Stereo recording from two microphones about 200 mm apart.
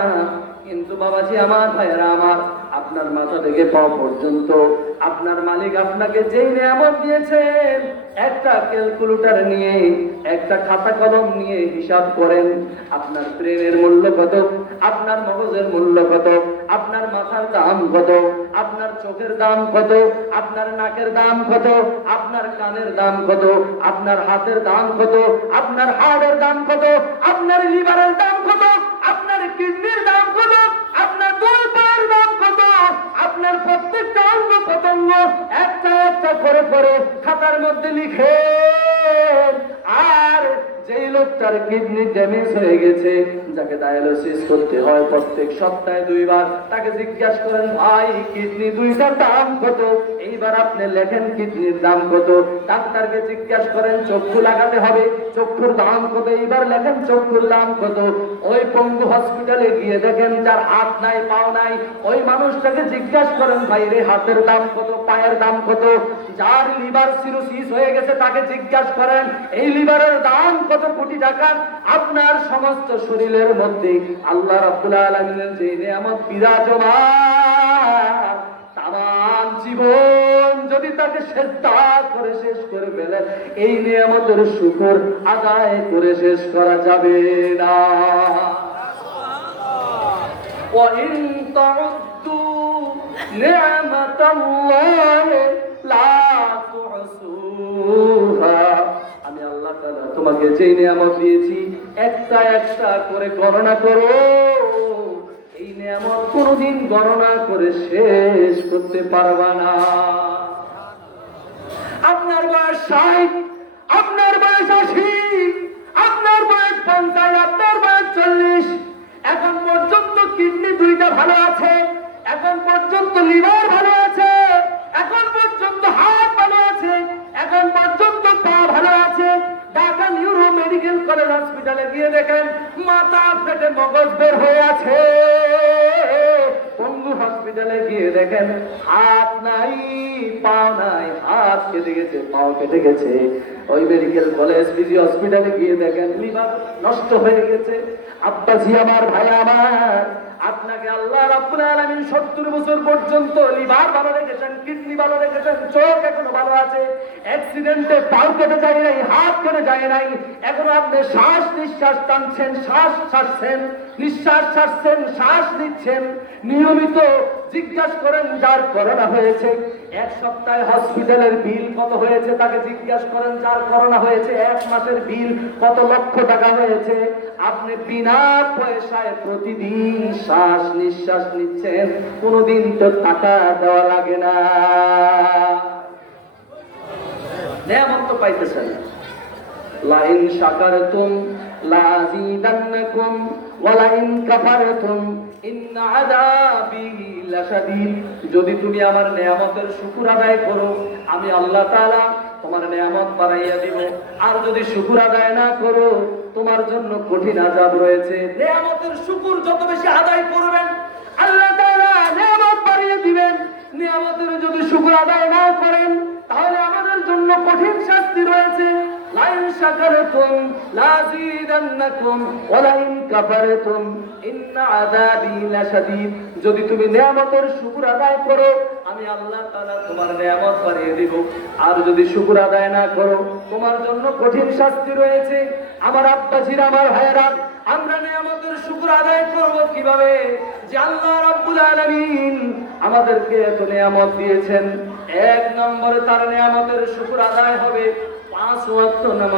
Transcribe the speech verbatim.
কিন্তু বাবাজি আমার, ভাইয়েরা আমার, আপনার মাথা থেকে পা পর্যন্ত আপনার মালিক আপনাকে যেই নিয়ামত দিয়েছেন, একটা ক্যালকুলেটর নিয়ে, একটা খাতা কলম নিয়ে হিসাব করেন আপনার ব্রেনের মূল্য কত, আপনার মগজের মূল্য কত, আপনার মাথার দাম কত, আপনার চোখের দাম কত, আপনার নাকের দাম কত, আপনার কানের দাম কত, আপনার হাতের দাম কত, আপনার হাড়ের দাম কত, আপনার লিভারের দাম কত, আপনার কিডনির দাম কত, আপনার দুই পায়ের দাম কত, আপনার প্রত্যেকটা অঙ্গ পতঙ্গ একটা একটা করে করে খাতার মধ্যে লিখে, আর যেই লোকটার কিডনি ড্যামেজ হয়ে গেছে, যাকে ডায়ালিসিস করতে হয় প্রত্যেক সপ্তাহে দুইবার, তাকে জিজ্ঞাসা করেন ভাই কিডনি দুইটার দাম কত, এইবার আপনি লেখেন কিডনির দাম কত। ডাক্তারকে জিজ্ঞাসা করেন চক্ষু লাগাতে হবে, চক্ষুর দাম কত, এইবার লেখেন চক্ষুর দাম কত। ওই পঙ্গু হসপিটালে গিয়ে দেখেন যার হাত নাই পাও নাই, ওই মানুষটাকে জিজ্ঞাসা করেন ভাই রে হাতের দাম কত, পায়ের দাম কত। যার লিভার সিরোসিস হয়ে গেছে তাকে জিজ্ঞাসা করেন এই লিভারের দাম কত কোটি টাকা। আপনার সমস্ত শরীরের মধ্যে আল্লাহ রাব্বুল আলামিনের যে নিয়ামত বিরাজমান, তামাম জীবন যদি তাকে সেজদা করে শেষ করে ফেলে, এই নিয়ামতের শুকর আদায় করে শেষ করা যাবে না। ওয়া ইন তাউদ্দু নি'মাতাল্লাহি লা তুহসুহা, আমি আল্লাহ তাআলা তোমাকে যে নিয়ামত দিয়েছি একটা একটা করে গণনা করো, এই নিয়ামত কোনদিন গণনা করে শেষ করতে পারবা না। আপনার বয়স ষাট, আপনার বয়স আশি, আপনার বয়স পঞ্চাশ, আপনার বয়স চল্লিশ, এখন পর্যন্ত কিডনি দুইটা ভালো আছে, এখন পর্যন্ত লিভার ভালো আছে, এখন পর্যন্ত হার্ট ভালো আছে, এখন পর্যন্ত পা ভালো আছে। ঢাকা নিউরো মেডিকেল কলেজ হসপিটালে গিয়ে দেখেন মাথা ফেটে মগজ বের হয়ে আছে। পঙ্গু হসপিটালে গিয়ে দেখেন হাত নাই পা নাই, হাত কেটে গেছে, পাও কেটে গেছে। ওই মেডিকেল কলেজ পিজি হসপিটালে গিয়ে দেখেন লিভার নষ্ট হয়ে গেছে। আব্বাজি আমার, ভাই আমার, আপনাকে আল্লাহ রাব্বুল আলামিন সত্তর বছর পর্যন্ত লিভার ভালো রেখেছেন, কিডনি ভালো রেখেছেন, চোখ এখনো ভালো আছে, অ্যাক্সিডেন্টে পাও কেটে যায় নাই, হাত কেটে যায় নাই, এখনো আপনি শ্বাস নিঃশ্বাস টানছেন, শ্বাস ছাড়ছেন, নিঃশ্বাস ছাড়ছেন, শ্বাস নিচ্ছেন নিয়মিত। জিজ্ঞাসা করেন যার করোনা হয়েছে এক সপ্তাহে হসপিটালের বিল কত হয়েছে, তাকে জিজ্ঞাসা করেন যার করোনা হয়েছে এক মাসের বিল কত লক্ষ টাকা হয়েছে। আপনি বিনা পয়সায় প্রতিদিন শ্বাস নিঃশ্বাস নিচ্ছেন, কোনদিন তো টাকা দেওয়া লাগে না। নিয়ামত তো পাইতেছেন। লাইন শাকারতুম লাযীদান্নাকুম ওয়া লাইন কাফারতুম ইন্না আযাবি লাশাদীদ। যদি তুমি আমার নিয়ামতের শুকর আদায় করো, আমি আল্লাহ তাআলা তোমার নিয়ামত বাড়াইয়া দিব, আর যদি শুকর আদায় না করো তোমার জন্য কঠিন আযাব রয়েছে। নিয়ামতের শুকর যত বেশি আদায় করবেন আল্লাহ তাআলা নিয়ামত বাড়িয়ে দিবেন। নিয়ামতের যদি শুকর আদায় না করেন তাহলে আমাদের জন্য কঠিন শাস্তি রয়েছে। লাইন শাকারতুম লাযীদান্নাকুম ওয়া লাইন কাফারতুম ইন্না আযাবি লাশাদীদ। যদি তুমি নিয়ামতের শুকর আদায় করো, আমি আল্লাহ তাআলা তোমার নিয়ামত বাড়িয়ে দিব, আর যদি শুকর আদায় না করো তোমার জন্য কঠিন শাস্তি রয়েছে। আমার আব্বাজিরা, আমার ভাইয়েরা, আমরা নিয়ামতের শুকর আদায় করব কিভাবে? যে আল্লাহ রাব্বুল আলামিন আমাদেরকে এত নিয়ামত দিয়েছেন, এক নম্বরে তার নিয়ামতের শুকর আদায় হবে পাঁচ ওয়াক্ত নামাজ।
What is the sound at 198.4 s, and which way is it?
Mantra, 50° right (ahead or behind).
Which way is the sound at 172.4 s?
45° right (ahead or behind).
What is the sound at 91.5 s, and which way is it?
Speech, 45° right (ahead or behind).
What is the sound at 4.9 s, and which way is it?
Speech, 45° right (ahead or behind).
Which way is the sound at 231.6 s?
50° right (ahead or behind).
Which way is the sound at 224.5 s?
50° right (ahead or behind).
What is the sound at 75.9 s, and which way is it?
Music, 50° right (ahead or behind).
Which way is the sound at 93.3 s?
50° right (ahead or behind).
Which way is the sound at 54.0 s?
50° right (ahead or behind).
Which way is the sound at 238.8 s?
50° right (ahead or behind).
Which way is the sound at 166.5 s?
45° right (ahead or behind).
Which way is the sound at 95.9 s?
45° right (ahead or behind).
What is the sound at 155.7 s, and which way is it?
A man's voice, 45° right (ahead or behind).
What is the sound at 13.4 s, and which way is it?
Speech, 45° right (ahead or behind).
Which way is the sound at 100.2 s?
45° right (ahead or behind).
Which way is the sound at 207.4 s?
50° right (ahead or behind).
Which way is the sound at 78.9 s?
45° right (ahead or behind).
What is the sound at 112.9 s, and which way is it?
Speech, 45° right (ahead or behind).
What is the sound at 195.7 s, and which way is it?
Mantra, 50° right (ahead or behind).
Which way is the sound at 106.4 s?
50° right (ahead or behind).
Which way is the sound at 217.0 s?
50° right (ahead or behind).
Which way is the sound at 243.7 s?
45° right (ahead or behind).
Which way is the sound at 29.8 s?
45° right (ahead or behind).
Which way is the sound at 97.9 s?
45° right (ahead or behind).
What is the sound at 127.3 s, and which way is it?
Music, 45° right (ahead or behind).